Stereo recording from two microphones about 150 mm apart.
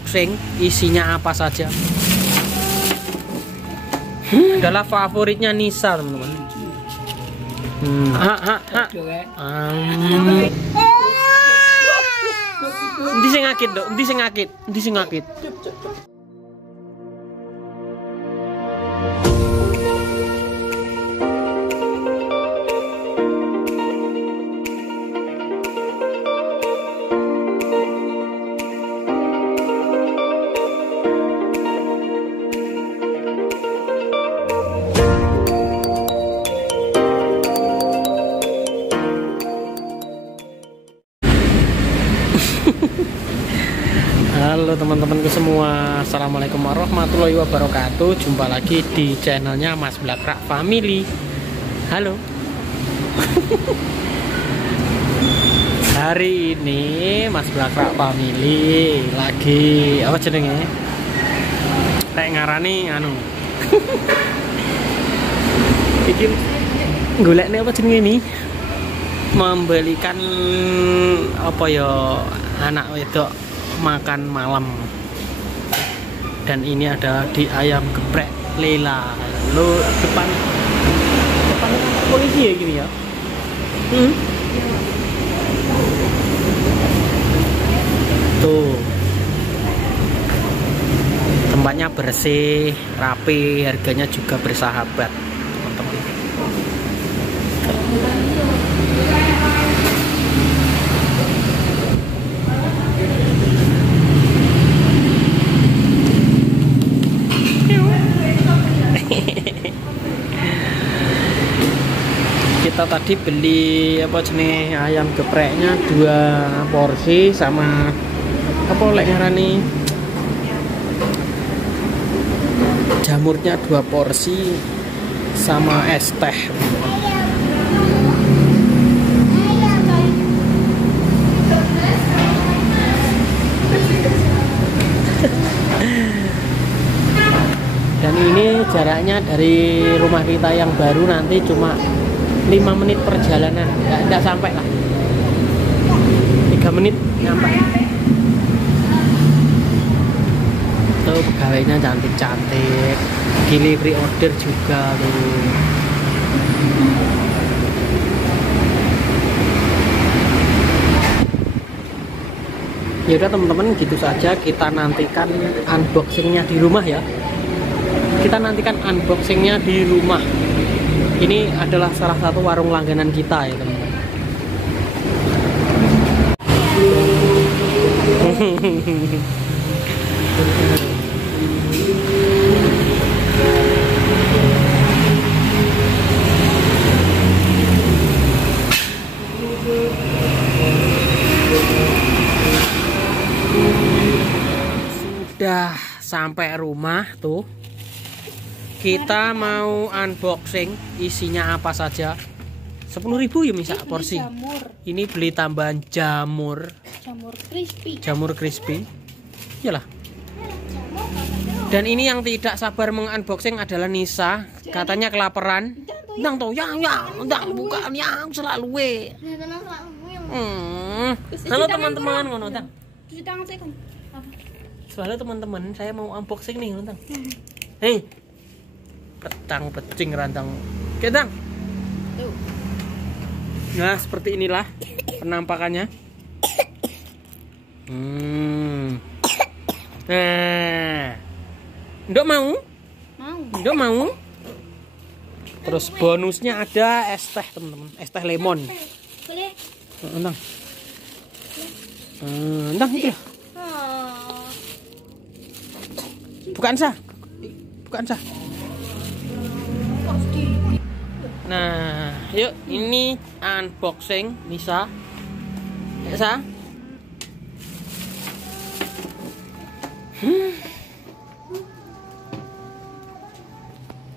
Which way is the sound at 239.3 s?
Centre (ahead or behind).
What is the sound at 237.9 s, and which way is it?
Speech, 5° left (ahead or behind).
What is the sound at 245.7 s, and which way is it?
Speech, centre (ahead or behind).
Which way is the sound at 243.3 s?
10° left (ahead or behind).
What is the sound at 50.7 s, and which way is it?
Speech, centre (ahead or behind).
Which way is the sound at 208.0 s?
5° right (ahead or behind).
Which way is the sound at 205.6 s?
Centre (ahead or behind).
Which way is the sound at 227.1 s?
90° left.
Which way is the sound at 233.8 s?
5° left (ahead or behind).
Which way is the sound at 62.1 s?
15° left (ahead or behind).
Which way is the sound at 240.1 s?
10° left (ahead or behind).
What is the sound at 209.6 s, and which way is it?
Speech, 10° left (ahead or behind).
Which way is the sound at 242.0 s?
5° left (ahead or behind).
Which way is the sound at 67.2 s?
20° left (ahead or behind).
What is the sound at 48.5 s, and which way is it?
Speech, 5° right (ahead or behind).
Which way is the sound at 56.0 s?
5° left (ahead or behind).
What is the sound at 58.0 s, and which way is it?
Speech, 25° left (ahead or behind).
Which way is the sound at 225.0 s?
Centre (ahead or behind).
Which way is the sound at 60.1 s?
10° left (ahead or behind).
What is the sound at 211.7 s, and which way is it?
Speech, 5° left (ahead or behind).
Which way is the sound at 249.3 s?
40° left (ahead or behind).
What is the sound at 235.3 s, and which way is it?
Speech, 5° left (ahead or behind).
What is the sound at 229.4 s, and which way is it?
Speech, 5° left (ahead or behind).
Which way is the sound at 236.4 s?
55° left (ahead or behind).